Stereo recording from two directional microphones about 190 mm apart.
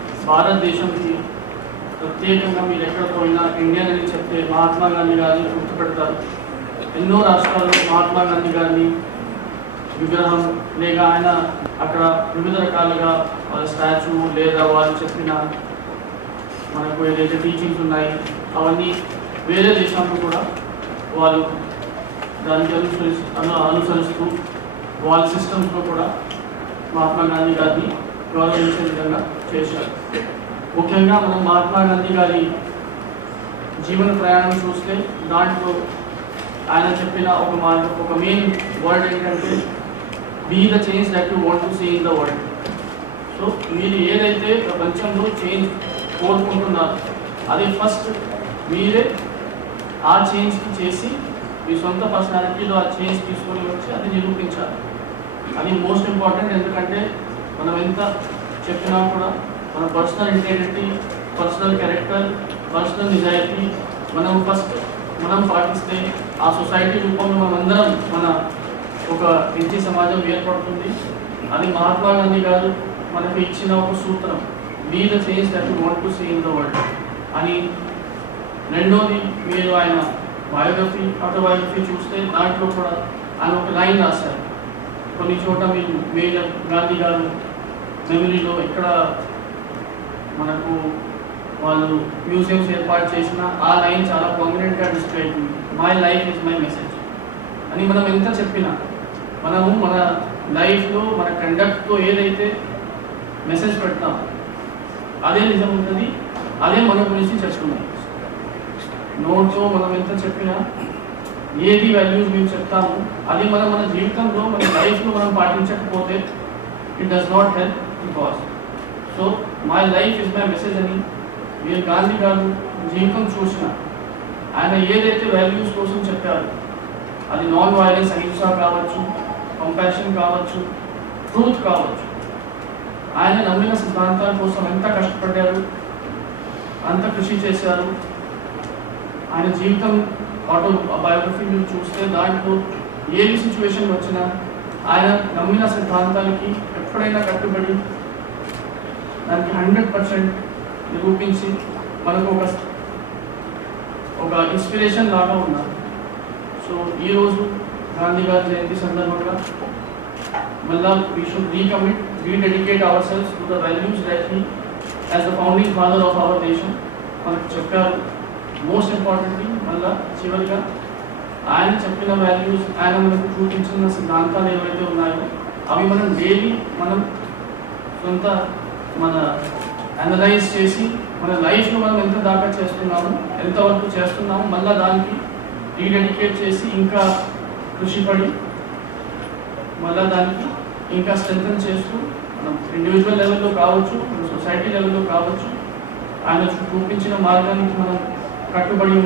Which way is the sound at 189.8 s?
10° right (ahead or behind).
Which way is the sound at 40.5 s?
10° right (ahead or behind).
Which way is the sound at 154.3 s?
10° right (ahead or behind).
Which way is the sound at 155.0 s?
10° right (ahead or behind).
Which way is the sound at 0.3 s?
10° right (ahead or behind).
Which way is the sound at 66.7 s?
10° right (ahead or behind).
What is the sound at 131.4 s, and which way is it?
A man's voice, 10° right (ahead or behind).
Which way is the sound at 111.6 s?
10° right (ahead or behind).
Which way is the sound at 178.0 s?
10° right (ahead or behind).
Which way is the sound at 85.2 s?
10° right (ahead or behind).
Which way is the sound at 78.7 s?
10° right (ahead or behind).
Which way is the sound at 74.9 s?
10° right (ahead or behind).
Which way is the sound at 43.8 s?
10° right (ahead or behind).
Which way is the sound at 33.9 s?
10° right (ahead or behind).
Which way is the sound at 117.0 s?
10° right (ahead or behind).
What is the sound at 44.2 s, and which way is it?
Speech, 10° right (ahead or behind).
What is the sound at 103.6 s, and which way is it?
A man's voice, 10° right (ahead or behind).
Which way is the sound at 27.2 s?
10° right (ahead or behind).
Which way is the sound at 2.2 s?
10° right (ahead or behind).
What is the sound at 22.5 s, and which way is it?
A man's voice, 10° right (ahead or behind).